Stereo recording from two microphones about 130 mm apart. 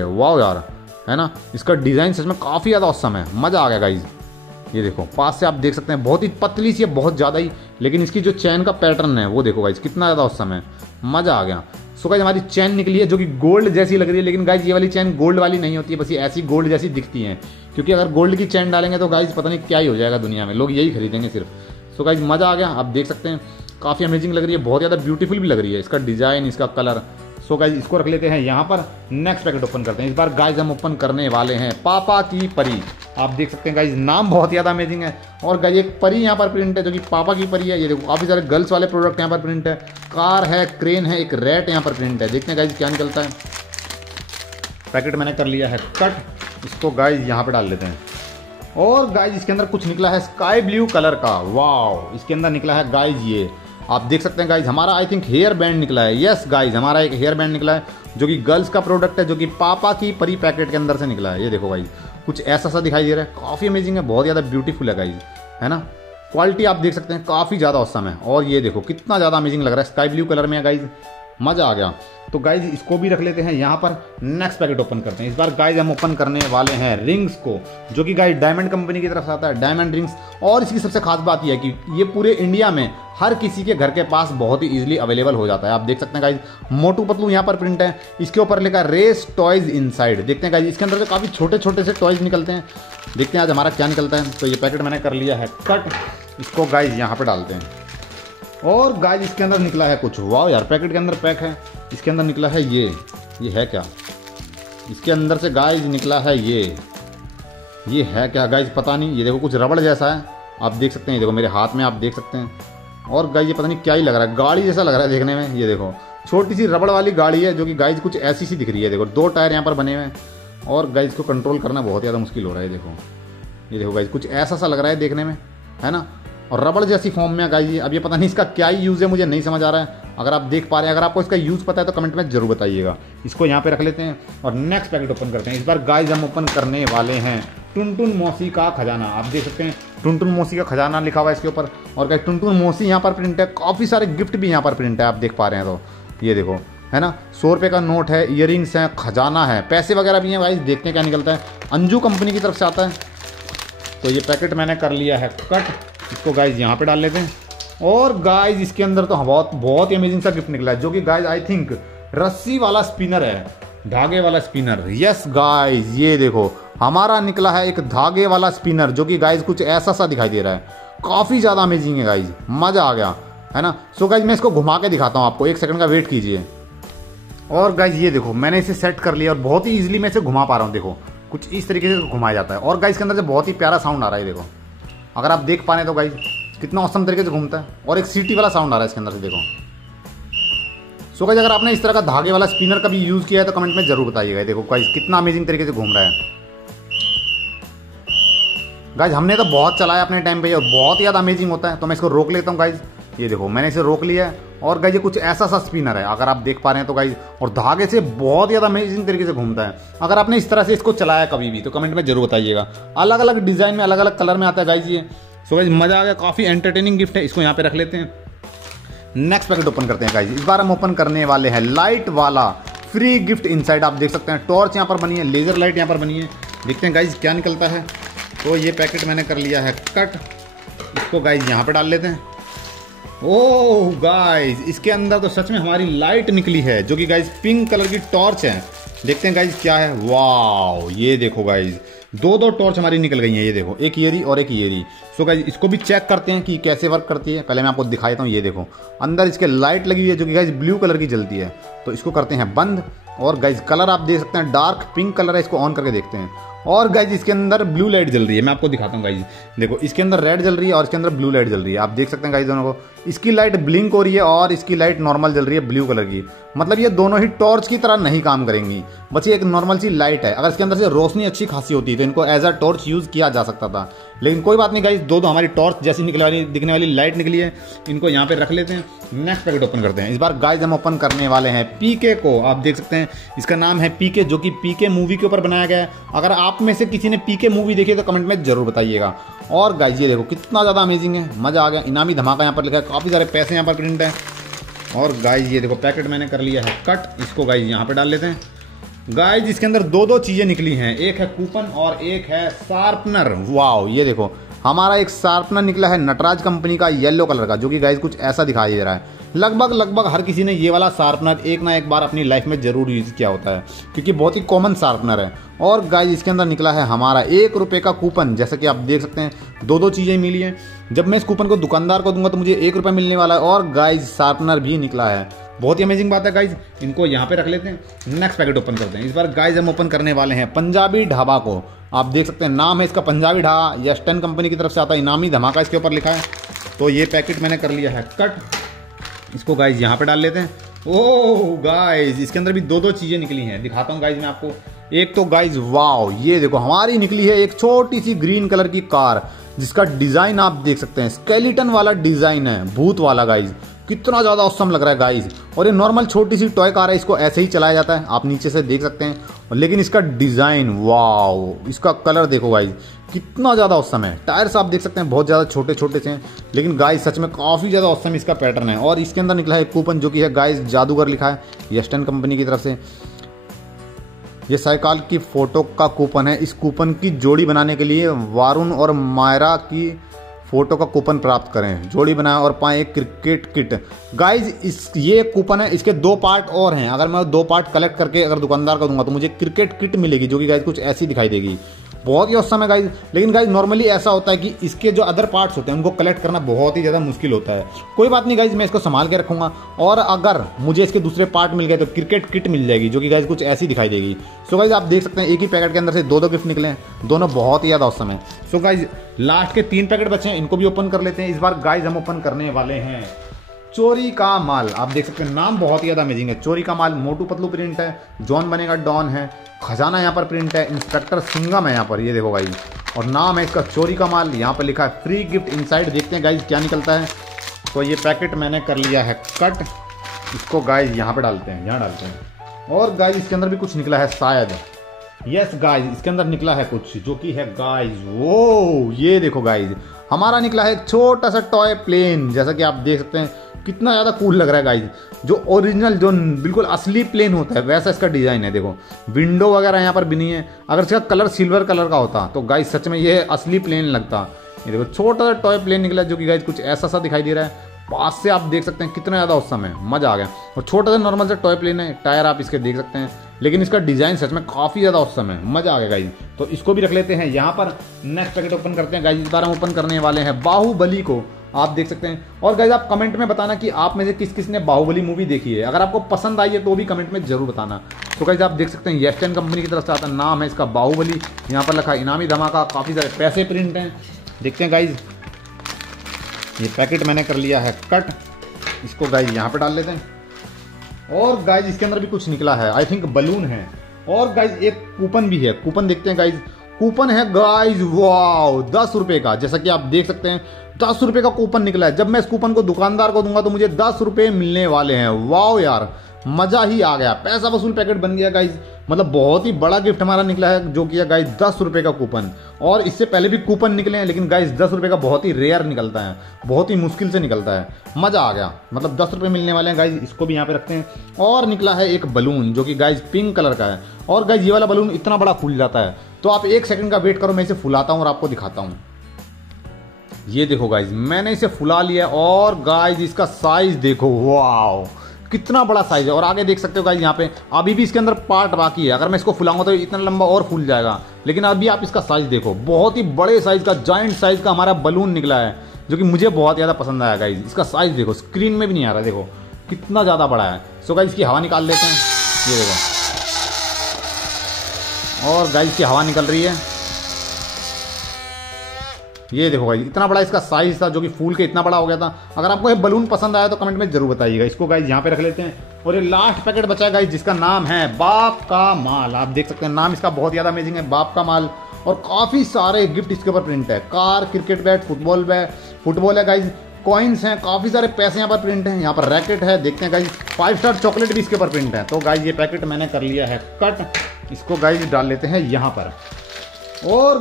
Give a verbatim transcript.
वाह यार, है ना, इसका डिज़ाइन सच में काफ़ी ज़्यादा औसम है, मज़ा आ गया गाइज। ये देखो पास से आप देख सकते हैं, बहुत ही पतली सी है, बहुत ज़्यादा ही, लेकिन इसकी जो चैन का पैटर्न है वो देखो गाइज कितना ज़्यादा औसम है, मज़ा आ गया। सो गाइज हमारी चैन निकली है जो कि गोल्ड जैसी लग रही है, लेकिन गाइज ये वाली चैन गोल्ड वाली नहीं होती है, बस ये ऐसी गोल्ड जैसी दिखती है, क्योंकि अगर गोल्ड की चैन डालेंगे तो गाइज पता नहीं क्या ही हो जाएगा दुनिया में, लोग यही खरीदेंगे सिर्फ। सो गाइज मज़ा आ गया, आप देख सकते हैं काफ़ी अमेजिंग लग रही है, बहुत ज़्यादा ब्यूटीफुल भी लग रही है, इसका डिज़ाइन, इसका कलर। सो गाइज इसको रख लेते हैं यहाँ पर। नेक्स्ट पैकेट ओपन करते हैं। इस बार गाइज हम ओपन करने वाले हैं पापा की परी। आप देख सकते हैं गाइज नाम बहुत ज़्यादा अमेजिंग है, और गाइज एक परी यहाँ पर प्रिंट है जो कि पापा की परी है। ये देखो काफ़ी सारे गर्ल्स वाले प्रोडक्ट यहाँ पर प्रिंट है, कार है, क्रेन है, एक रैट यहाँ पर प्रिंट है। देखते हैं गाइज क्या निकलता है। पैकेट मैंने कर लिया है कट, इसको गाइज यहाँ पर डाल लेते हैं। और गाइज इसके अंदर कुछ निकला है स्काई ब्लू कलर का, वाओ, इसके अंदर निकला है गाइज ये आप देख सकते हैं गाइज हमारा आई थिंक हेयर बैंड निकला है। यस गाइज हमारा एक हेयर बैंड निकला है जो कि गर्ल्स का प्रोडक्ट है, जो कि पापा की परी पैकेट के अंदर से निकला है। ये देखो गाइज कुछ ऐसा सा दिखाई दे रहा है, काफ़ी अमेजिंग है, बहुत ज़्यादा ब्यूटीफुल है गाइज, है ना। क्वालिटी आप देख सकते हैं काफ़ी ज़्यादा औसम है, और ये देखो कितना ज़्यादा अमेजिंग लग रहा है, स्काई ब्लू कलर में है गाइज, मज़ा आ गया। तो गाइज इसको भी रख लेते हैं यहाँ पर। नेक्स्ट पैकेट ओपन करते हैं। इस बार गाइज हम ओपन करने वाले हैं रिंग्स को, जो कि गाइज डायमंड कंपनी की तरफ से आता है, डायमंड रिंग्स। और इसकी सबसे खास बात यह है कि ये पूरे इंडिया में हर किसी के घर के पास बहुत ही इजीली अवेलेबल हो जाता है। आप देख सकते हैं गाइज मोटू पतलू यहाँ पर प्रिंट है, इसके ऊपर लिखा रेस टॉयज इनसाइड। देखते हैं गाइज इसके अंदर से काफ़ी छोटे छोटे से टॉयज निकलते हैं, देखते हैं आज हमारा क्या निकलता है। तो ये पैकेट मैंने कर लिया है कट, इसको गाइज यहाँ पर डालते हैं। और गाइज इसके अंदर निकला है कुछ, वाह यार, पैकेट के अंदर पैक है, इसके अंदर निकला है ये ये है क्या, इसके अंदर से गाइज निकला है ये ये है क्या गाइज पता नहीं। ये देखो कुछ रबड़ जैसा है, आप देख सकते हैं, ये देखो मेरे हाथ में आप देख सकते हैं। और गाइज ये पता नहीं क्या ही लग रहा है, गाड़ी जैसा लग रहा है देखने में। ये देखो छोटी सी रबड़ वाली गाड़ी है जो कि गाइज कुछ ऐसी सी दिख रही है। देखो दो टायर यहाँ पर बने हुए हैं, और गाइज को कंट्रोल करना बहुत ज़्यादा मुश्किल हो रहा है। देखो ये देखो गाइज कुछ ऐसा सा लग रहा है देखने में, है ना, और रबड़ जैसी फॉर्म में गाइज। अब ये पता नहीं इसका क्या ही यूज़ है, मुझे नहीं समझ आ रहा है। अगर आप देख पा रहे हैं, अगर आपको इसका यूज़ पता है तो कमेंट में जरूर बताइएगा। इसको यहाँ पे रख लेते हैं और नेक्स्ट पैकेट ओपन करते हैं। इस बार गाइज हम ओपन करने वाले हैं टुनटुन मौसी का खजाना। आप देख सकते हैं टुनटुन मौसी का खजाना लिखा हुआ है इसके ऊपर, और गाइज टुनटुन मौसी यहाँ पर प्रिंट है, काफ़ी सारे गिफ्ट भी यहाँ पर प्रिंट है, आप देख पा रहे हैं। तो ये देखो, है ना, सौ रुपये का नोट है, ईयरिंग्स हैं, खजाना है, पैसे वगैरह भी हैं गाइज। देखते हैं क्या निकलता है। अंजू कंपनी की तरफ से आता है। तो ये पैकेट मैंने कर लिया है कट, इसको गाइज यहाँ पे डाल लेते हैं। और गाइज इसके अंदर तो बहुत बहुत ही अमेजिंग सा गिफ्ट निकला है, जो कि गाइज आई थिंक रस्सी वाला स्पिनर है, धागे वाला स्पिनर। यस गाइज ये देखो हमारा निकला है एक धागे वाला स्पिनर, जो कि गाइज कुछ ऐसा सा दिखाई दे रहा है, काफ़ी ज़्यादा अमेजिंग है गाइज, मज़ा आ गया, है ना। सो गाइज मैं इसको घुमा के दिखाता हूँ आपको, एक सेकंड का वेट कीजिए। और गाइज ये देखो मैंने इसे सेट कर लिया और बहुत ही ईजिली मैं इसे घुमा पा रहा हूँ। देखो कुछ इस तरीके से घुमाया जाता है, और गाइज के अंदर से बहुत ही प्यारा साउंड आ रहा है। देखो अगर आप देख पा रहे तो गाइज कितना औसम तरीके से घूमता है, और एक सीटी वाला साउंड आ रहा है इसके अंदर से। देखो सो गाइज अगर आपने इस तरह का धागे वाला स्पिनर कभी यूज़ किया है तो कमेंट में जरूर बताइएगा। देखो गाइज कितना अमेजिंग तरीके से घूम रहा है गाइज। हमने तो बहुत चलाया अपने टाइम पे और बहुत ही ज़्यादा अमेजिंग होता है। तो मैं इसको रोक लेता हूँ गाइज। ये देखो मैंने इसे रोक लिया है, और गाइज ये कुछ ऐसा सा स्पिनर है, अगर आप देख पा रहे हैं तो गाइज, और धागे से बहुत ज़्यादा अमेजिंग तरीके से घूमता है। अगर आपने इस तरह से इसको चलाया कभी भी तो कमेंट में जरूर बताइएगा। अलग अलग डिज़ाइन में अलग अलग कलर में आता है गाइज ये। सो गाइज मज़ा आ गया, काफ़ी एंटरटेनिंग गिफ्ट है। इसको यहाँ पे रख लेते हैं। नेक्स्ट पैकेट ओपन करते हैं गाइज। इस बार हम ओपन करने वाले हैं लाइट वाला फ्री गिफ्ट इनसाइड। आप देख सकते हैं टॉर्च यहाँ पर बनी है, लेजर लाइट यहाँ पर बनी है। देखते हैं गाइज क्या निकलता है। तो ये पैकेट मैंने कर लिया है कट, इसको गाइज यहाँ पे डाल लेते हैं। ओह गाइज इसके अंदर तो सच में हमारी लाइट निकली है, जो कि गाइज पिंक कलर की टॉर्च है। देखते हैं गाइज क्या है। वाओ ये देखो गाइज दो दो टॉर्च हमारी निकल गई हैं। ये देखो एक येरी और एक येरी। सो गाइज इसको भी चेक करते हैं कि कैसे वर्क करती है। पहले मैं आपको दिखा देता हूँ। ये देखो अंदर इसके लाइट लगी हुई है, जो कि गाइज ब्लू कलर की जलती है। तो इसको करते हैं बंद, और गाइज कलर आप देख सकते हैं डार्क पिंक कलर है। इसको ऑन करके देखते हैं, और गाइज इसके अंदर ब्लू लाइट जल रही है। मैं आपको दिखाता हूँ गाइज। देखो इसके अंदर रेड जल रही है और इसके अंदर ब्लू लाइट जल रही है। आप देख सकते हैं गाइज दोनों को। इसकी लाइट ब्लिंक हो रही है और इसकी लाइट नॉर्मल जल रही है ब्लू कलर की। मतलब ये दोनों ही टॉर्च की तरह नहीं काम करेंगी, बस ये एक नॉर्मल सी लाइट है। अगर इसके अंदर से रोशनी अच्छी खासी होती तो इनको एज अ टॉर्च यूज किया जा सकता था, लेकिन कोई बात नहीं गाइज। दो दो हमारी टॉर्च जैसी निकले वाली दिखने वाली लाइट निकली है। इनको यहाँ पे रख लेते हैं। नेक्स्ट पैकेट ओपन करते हैं। इस बार गाइज हम ओपन करने वाले हैं पीके को। आप देख सकते हैं इसका नाम है पीके, जो कि पीके मूवी के ऊपर बनाया गया है। अगर आप में से किसी ने पीके मूवी देखी तो कमेंट में जरूर बताइएगा। और गाइज ये देखो कितना ज़्यादा अमेजिंग है, मज़ा आ गया। इनामी धमाका यहाँ पर लिखा है, काफ़ी सारे पैसे यहाँ पर प्रिंट है। और गाइज ये देखो पैकेट मैंने कर लिया है कट, इसको गाइज यहाँ पे डाल लेते हैं। गाइस इसके अंदर दो दो चीजें निकली हैं, एक है कूपन और एक है शार्पनर। वाओ, ये देखो हमारा एक शार्पनर निकला है नटराज कंपनी का येलो कलर का, जो कि गाइस कुछ ऐसा दिखाई दे रहा है। लगभग लगभग हर किसी ने ये वाला शार्पनर एक ना एक बार अपनी लाइफ में जरूर यूज किया होता है, क्योंकि बहुत ही कॉमन शार्पनर है। और गाइस इसके अंदर निकला है हमारा एक रुपये का कूपन, जैसा कि आप देख सकते हैं दो दो चीज़ें मिली हैं। जब मैं इस कूपन को दुकानदार को दूंगा तो मुझे एक रुपये मिलने वाला है। और गाइस शार्पनर भी निकला है, बहुत ही अमेजिंग बात है गाइज। इनको यहाँ पे रख लेते हैं, नेक्स्ट पैकेट ओपन करते हैं। इस बार गाइज हम ओपन करने वाले हैं पंजाबी ढाबा को। आप देख सकते हैं नाम है इसका पंजाबी ढाबा, यस्टर्न कंपनी की तरफ से आता है, इनामी धमाका इसके ऊपर लिखा है। तो ये पैकेट मैंने कर लिया है कट, इसको गाइज यहाँ पे डाल लेते हैं। ओह गाइज इसके अंदर भी दो दो चीज़ें निकली हैं, दिखाता हूँ गाइज मैं आपको। एक तो गाइज वाओ, ये देखो हमारी निकली है एक छोटी सी ग्रीन कलर की कार, जिसका डिजाइन आप देख सकते हैं स्केलेटन वाला डिजाइन है, भूत वाला गाइज। कितना ज़्यादा औसम लग रहा है गाइज। और ये नॉर्मल छोटी सी टॉय कार है, इसको ऐसे ही चलाया जाता है, आप नीचे से देख सकते हैं। लेकिन इसका डिज़ाइन वाओ, इसका कलर देखो गाइज कितना ज़्यादा औसम है। टायर्स आप देख सकते हैं बहुत ज़्यादा छोटे छोटे से हैं, लेकिन गाइज सच में काफ़ी ज़्यादा औसम इसका पैटर्न है। और इसके अंदर निकला है कूपन, जो कि है गाइज जादूगर लिखा है, यस्टर्न कंपनी की तरफ से। ये साइकिल की फ़ोटो का कूपन है। इस कूपन की जोड़ी बनाने के लिए वारुण और मायरा की फोटो का कूपन प्राप्त करें, जोड़ी बनाएं और पाएं एक क्रिकेट किट। गाइज इस ये कूपन है, इसके दो पार्ट और हैं। अगर मैं दो पार्ट कलेक्ट करके अगर दुकानदार को दूंगा तो मुझे क्रिकेट किट मिलेगी, जो कि गाइज कुछ ऐसी दिखाई देगी। बहुत ही औसम है गाइज। लेकिन गाइज नॉर्मली ऐसा होता है कि इसके जो अदर पार्ट्स होते हैं उनको कलेक्ट करना बहुत ही ज़्यादा मुश्किल होता है। कोई बात नहीं गाइज, मैं इसको संभाल के रखूंगा। और अगर मुझे इसके दूसरे पार्ट मिल गए तो क्रिकेट किट मिल जाएगी, जो कि गाइज कुछ ऐसी दिखाई देगी। सो गाइज आप देख सकते हैं एक ही पैकेट के अंदर से दो दो गिफ्ट निकले हैं, दोनों बहुत ही ज़्यादा औसम है। सो गाइज लास्ट के तीन पैकेट बचे हैं, इनको भी ओपन कर लेते हैं। इस बार गाइज हम ओपन करने वाले हैं चोरी का माल। आप देख सकते हैं नाम बहुत ही ज़्यादा अमेजिंग है, चोरी का माल। मोटू पतलू प्रिंट है, जॉन बनेगा डॉन है, खजाना यहाँ पर प्रिंट है, इंस्पेक्टर सिंघम है यहाँ पर, ये देखो गाइज। और नाम है इसका चोरी का माल, यहाँ पर लिखा है फ्री गिफ्ट इनसाइड। देखते हैं गाइज क्या निकलता है। तो ये पैकेट मैंने कर लिया है कट, इसको गाइज यहाँ पे डालते हैं, यहाँ डालते हैं। और गाइज इसके अंदर भी कुछ निकला है शायद, यस गाइज इसके अंदर निकला है कुछ, जो कि है गाइज वो ये देखो गाइज हमारा निकला है एक छोटा सा टॉय प्लेन। जैसा कि आप देख सकते हैं कितना ज़्यादा कूल लग रहा है गाइज। जो ओरिजिनल जो बिल्कुल असली प्लेन होता है वैसा इसका डिज़ाइन है। देखो विंडो वगैरह यहाँ पर भी नहीं है। अगर इसका कलर सिल्वर कलर का होता तो गाइज सच में ये असली प्लेन लगता। ये देखो छोटा सा टॉय प्लेन निकला, जो कि गाइज कुछ ऐसा सा दिखाई दे रहा है। पास से आप देख सकते हैं कितना ज़्यादा औसम है, मज़ा आ गया। और छोटा सा नॉर्मल सा टॉय प्लेन है, टायर आप इसके देख सकते हैं, लेकिन इसका डिज़ाइन सच में काफ़ी ज़्यादा औसम है, मज़ा आ गया गाइज। तो इसको भी रख लेते हैं यहाँ पर। नेक्स्ट पैकेट ओपन करते हैं गाइज। इस बार हम ओपन करने वाले हैं बाहुबली को, आप देख सकते हैं। और गाइज आप कमेंट में बताना कि आप में से किस किस ने बाहुबली मूवी देखी है। अगर आपको पसंद आई है तो भी कमेंट में जरूर बताना। तो गाइज आप देख सकते हैं यस्टर्न कंपनी की तरफ से आता है, नाम है इसका बाहुबली। यहाँ पर लिखा इनामी धमाका, काफ़ी सारे पैसे प्रिंट हैं। देखते हैं गाइज, ये पैकेट मैंने कर लिया है कट, इसको गाइज यहाँ पे डाल लेते हैं। और गाइज इसके अंदर भी कुछ निकला है, आई थिंक बलून है। और गाइज एक कूपन भी है, कूपन देखते हैं गाइज। कूपन है गाइज वाओ दस रुपये का, जैसा कि आप देख सकते हैं दस रुपये का कूपन निकला है। जब मैं इस कूपन को दुकानदार को दूंगा तो मुझे दस रुपये मिलने वाले हैं। वाओ यार मज़ा ही आ गया, पैसा वसूल पैकेट बन गया गाइज। मतलब बहुत ही बड़ा गिफ्ट हमारा निकला है, जो कि है गाइज दस रुपये का कूपन। और इससे पहले भी कूपन निकले हैं, लेकिन गाइज दस रुपये का बहुत ही रेयर निकलता है, बहुत ही मुश्किल से निकलता है। मज़ा आ गया, मतलब दस रुपये मिलने वाले हैं गाइज। इसको भी यहाँ पे रखते हैं। और निकला है एक बलून, जो कि गाइज पिंक कलर का है। और गाइज ये वाला बलून इतना बड़ा फूल जाता है, तो आप एक सेकंड का वेट करो, मैं इसे फुलाता हूँ और आपको दिखाता हूँ। ये देखो गाइज मैंने इसे फुला लिया। और गाइज इसका साइज देखो, वाओ कितना बड़ा साइज है। और आगे देख सकते हो गाइज यहाँ पे अभी भी इसके अंदर पार्ट बाकी है। अगर मैं इसको फुलाऊंगा तो इतना लंबा और फूल जाएगा, लेकिन अभी आप इसका साइज देखो, बहुत ही बड़े साइज का जायंट साइज का हमारा बलून निकला है, जो कि मुझे बहुत ज़्यादा पसंद आया गाइज। इसका साइज देखो, स्क्रीन में भी नहीं आ रहा, देखो कितना ज़्यादा बड़ा है। सो गाइज इसकी हवा निकाल लेते हैं, ये देखो। और गाइज की हवा निकल रही है, ये देखो गाइज इतना बड़ा इसका साइज था, जो कि फूल के इतना बड़ा हो गया था। अगर आपको ये बलून पसंद आया तो कमेंट में जरूर बताइएगा। इसको गाइज यहाँ पे रख लेते हैं। और ये लास्ट पैकेट बचा है गाइज, जिसका नाम है बाप का माल। आप देख सकते हैं नाम इसका बहुत ज़्यादा अमेजिंग है, बाप का माल। और काफ़ी सारे गिफ्ट इसके ऊपर प्रिंट है, car, cricket bat, football bat, football है गाइज, कॉइन्स हैं, काफ़ी सारे पैसे यहाँ पर प्रिंट हैं। यहाँ पर रैकेट है, देखते हैं गाइज, फाइव स्टार चॉकलेट भी इसके ऊपर प्रिंट है। तो गाइज ये पैकेट मैंने कर लिया है कट, इसको गाइज डाल लेते हैं यहाँ पर। और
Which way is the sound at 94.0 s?
45° left (ahead or behind).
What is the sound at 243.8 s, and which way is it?
A man's voice, 40° right (ahead or behind).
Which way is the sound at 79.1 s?
35° left (ahead or behind).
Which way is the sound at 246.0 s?
60° right (ahead or behind).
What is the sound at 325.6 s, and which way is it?
Speech, 60° right (ahead or behind).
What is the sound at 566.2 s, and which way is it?
A man's voice, 70° left (ahead or behind).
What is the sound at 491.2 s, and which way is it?
Speech, 90° left.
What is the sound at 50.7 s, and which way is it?
Speech, centre (ahead or behind).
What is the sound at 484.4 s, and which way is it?
Speech, 90° right.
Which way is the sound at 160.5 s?
20° left (ahead or behind).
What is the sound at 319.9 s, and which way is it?
Speech, 60° right (ahead or behind).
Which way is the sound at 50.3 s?
20° left (ahead or behind).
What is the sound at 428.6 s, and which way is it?
Speech, 90° right.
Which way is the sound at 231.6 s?
90° right.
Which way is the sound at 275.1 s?
75° right (ahead or behind).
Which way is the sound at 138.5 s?
90° right.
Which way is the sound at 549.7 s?
45° left (ahead or behind).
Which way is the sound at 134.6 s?
85° right.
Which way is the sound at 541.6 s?
40° left (ahead or behind).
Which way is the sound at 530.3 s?
35° left (ahead or behind).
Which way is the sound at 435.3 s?
80° left.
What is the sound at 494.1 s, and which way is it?
Speech, 75° left (ahead or behind).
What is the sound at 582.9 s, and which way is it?
Speech, 90° right.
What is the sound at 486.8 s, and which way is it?
Speech, 85° right.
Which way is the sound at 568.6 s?
90° right.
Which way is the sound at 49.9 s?
40° left (ahead or behind).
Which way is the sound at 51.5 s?
90° left.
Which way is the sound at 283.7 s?
70° right (ahead or behind).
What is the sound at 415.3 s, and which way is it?
Speech, 90° right.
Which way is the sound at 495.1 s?
55° left (ahead or behind).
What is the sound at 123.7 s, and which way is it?
Speech, 45° left (ahead or behind).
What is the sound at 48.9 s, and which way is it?
A man's voice, 90° left.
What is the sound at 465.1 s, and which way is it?
Speech, 60° left (ahead or behind).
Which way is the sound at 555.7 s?
40° left (ahead or behind).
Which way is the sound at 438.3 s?
65° left (ahead or behind).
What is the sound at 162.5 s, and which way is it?
Speech, 50° right (ahead or behind).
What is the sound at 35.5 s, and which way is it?
Speech, 45° left (ahead or behind).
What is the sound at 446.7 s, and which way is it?
A man's voice, 30° left (ahead or behind).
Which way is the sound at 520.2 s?
55° left (ahead or behind).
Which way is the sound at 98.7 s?
90° left.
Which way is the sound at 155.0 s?
90° right.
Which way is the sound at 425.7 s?
40° left (ahead or behind).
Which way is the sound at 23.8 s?
40° left (ahead or behind).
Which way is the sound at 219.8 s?
30° right (ahead or behind).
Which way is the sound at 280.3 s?
45° right (ahead or behind).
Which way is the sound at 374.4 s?
40° right (ahead or behind).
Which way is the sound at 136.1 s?
35° right (ahead or behind).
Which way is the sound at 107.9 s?
45° left (ahead or behind).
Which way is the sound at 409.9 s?
50° right (ahead or behind).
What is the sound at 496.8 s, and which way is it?
A man's voice, 30° left (ahead or behind).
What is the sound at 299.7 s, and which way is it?
Speech, 90° right.